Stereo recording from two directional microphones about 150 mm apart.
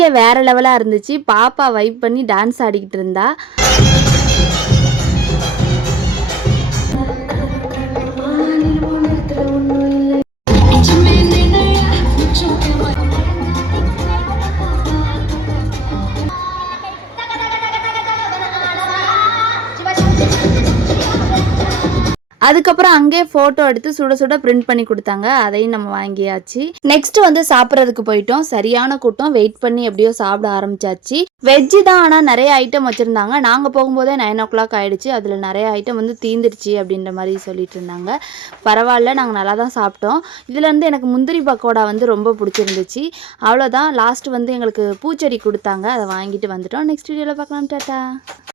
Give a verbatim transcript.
வேற லெவலாக இருந்துச்சு. பாப்பா வைப் பண்ணி டான்ஸ் ஆடிக்கிட்டு இருந்தா. அதுக்கப்புறம் அங்கேயே ஃபோட்டோ எடுத்து சுட சுட பிரிண்ட் பண்ணி கொடுத்தாங்க. அதையும் நம்ம வாங்கியாச்சு. நெக்ஸ்ட் வந்து சாப்பிட்றதுக்கு போயிட்டோம். சரியான கூட்டம். வெயிட் பண்ணி எப்படியோ சாப்பிட ஆரம்பிச்சாச்சு. வெஜ்ஜு தான், ஆனால் நிறைய ஐட்டம் வச்சுருந்தாங்க. நாங்கள் போகும்போதே நைன் ஓ கிளாக் ஆகிடுச்சு. அதில் நிறைய ஐட்டம் வந்து தீந்துருச்சு அப்படின்ற மாதிரி சொல்லிட்டு இருந்தாங்க. பரவாயில்ல, நாங்கள் நல்லா தான் சாப்பிட்டோம். இதுலேருந்து எனக்கு முந்திரி பக்கோடா வந்து ரொம்ப பிடிச்சிருந்துச்சு. அவ்வளோதான். லாஸ்ட் வந்து எங்களுக்கு பூச்செடி கொடுத்தாங்க. அதை வாங்கிட்டு வந்துட்டோம். நெக்ஸ்ட் வீடியோவில் பார்க்கலாம். டாட்டா.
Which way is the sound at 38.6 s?
35° right (ahead or behind).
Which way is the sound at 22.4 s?
35° right (ahead or behind).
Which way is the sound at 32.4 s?
35° right (ahead or behind).